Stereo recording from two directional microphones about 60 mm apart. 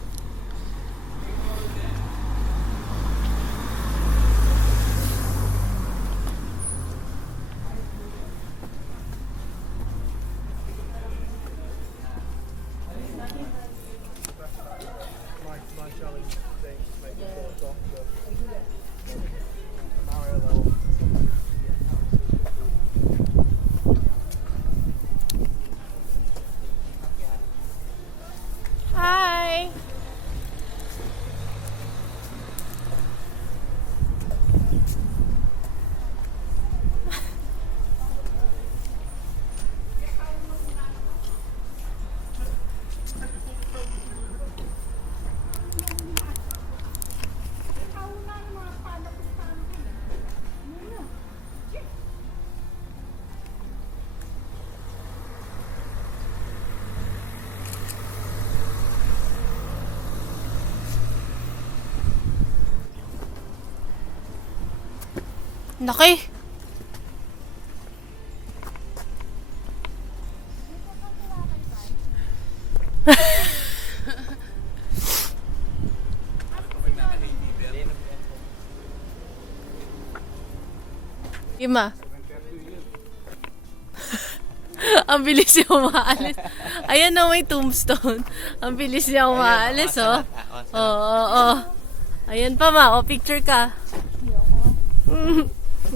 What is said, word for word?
Laki. Ima. Ang bilis niya umaalis. Ayan na, may tombstone. Ang bilis niya umaalis, oh. Oo, oo, oo. Ayan pa, ma. O, picture ka.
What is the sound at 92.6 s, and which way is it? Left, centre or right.
Speech, left.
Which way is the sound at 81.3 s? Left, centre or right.
Centre.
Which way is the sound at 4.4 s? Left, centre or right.
Left.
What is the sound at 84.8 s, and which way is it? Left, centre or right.
A woman's voice, centre.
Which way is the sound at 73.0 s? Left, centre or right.
Centre.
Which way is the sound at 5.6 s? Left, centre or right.
Centre.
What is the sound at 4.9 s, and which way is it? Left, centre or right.
Boat, left.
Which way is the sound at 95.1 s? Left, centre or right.
Left.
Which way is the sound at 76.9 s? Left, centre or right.
Left.